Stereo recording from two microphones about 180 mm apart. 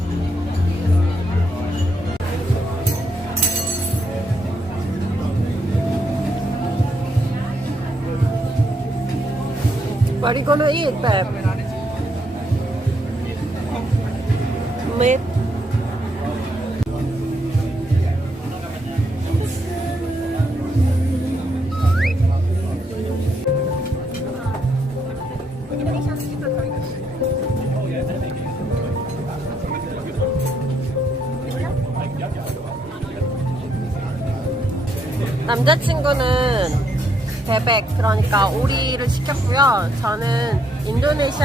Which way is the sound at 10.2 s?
25° right (ahead or behind).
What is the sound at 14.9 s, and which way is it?
Speech, 40° right (ahead or behind).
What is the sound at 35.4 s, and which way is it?
Speech, 25° right (ahead or behind).